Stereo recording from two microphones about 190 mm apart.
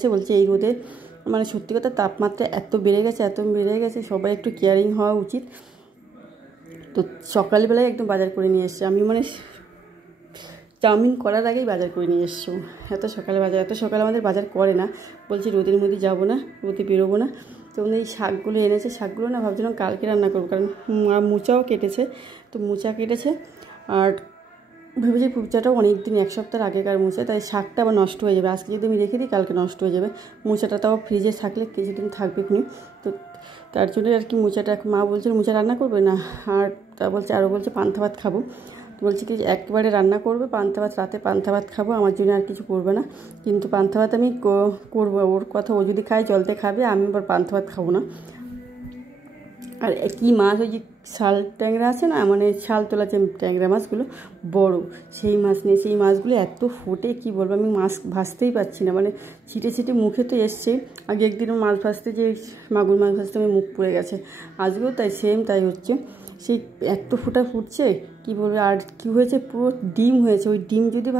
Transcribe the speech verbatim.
বলছে এই রোদে মানে সত্যি কথা তাপমাত্রা এত বেড়ে গেছে এত বেড়ে গেছে সবাই একটু কেয়ারিং হওয়া উচিত। তো সকালবেলায় একদম বাজার করে নিয়ে এসছে, আমি মানে চাউমিন করার আগেই বাজার করে নিয়ে এসছো। এত সকালে বাজার এত সকালে আমাদের বাজার করে না, বলছি রোদের মধ্যে যাবো না, রোদে বেরোবো না। তো এই শাকগুলো এনেছে, শাকগুলো না ভাবছিলাম কালকে রান্না করবো, কারণ মোচাও কেটেছে, তো মোচা কেটেছে আর ভেবেছি মোচাটাও অনেক দিন এক সপ্তাহের আগেকার মোচা, তাই শাকটা আবার নষ্ট হয়ে যাবে, আজকে যদি আমি রেখে দিই কালকে নষ্ট হয়ে যাবে। মোচাটা তাও ফ্রিজে থাকলে কিছুদিন থাকবে খুনি, তো তার জন্য আর কি মোচাটা মা বলছে মোচা রান্না করবে না, আর তা বলছে আরও বলছে পান্তা ভাত খাবো, বলছি কি একবারে রান্না করবে পান্তা ভাত, রাতে পান্তা ভাত খাবো, আমার জন্য আর কিছু করবে না। কিন্তু পান্তা ভাত আমি করবো, ওর কথা, ও যদি খায় জলতে খাবে, আমি আবার পান্তা ভাত খাবো না। আর কি মাছ, ওই যে শাল ট্যাংরা আছে না, মানে শাল তোলা যে ট্যাংরা মাছগুলো বড়, সেই মাছ নিয়ে সেই মাছগুলো এত ফোটে কি বলবো, আমি মাছ ভাজতেই পারছি না, মানে ছিটে ছিটে মুখে তো এসছে। আগে একদিনও মাছ ভাজতে যে মাগুর মাছ ভাজতে আমি মুখ পুড়ে গেছে, আজকেও তাই সেম তাই হচ্ছে, সেই এত ফোঁটা ফুটছে কি বলবো। আর কি হয়েছে, পুরো ডিম হয়েছে, ওই ডিম যদি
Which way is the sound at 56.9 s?
10° right (ahead or behind).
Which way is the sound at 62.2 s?
15° right (ahead or behind).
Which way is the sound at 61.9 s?
10° left (ahead or behind).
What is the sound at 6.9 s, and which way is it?
A woman's voice, 20° right (ahead or behind).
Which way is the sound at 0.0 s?
20° right (ahead or behind).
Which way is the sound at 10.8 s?
25° right (ahead or behind).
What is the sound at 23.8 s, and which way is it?
A woman's voice, 25° right (ahead or behind).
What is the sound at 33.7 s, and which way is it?
A woman's voice, 30° right (ahead or behind).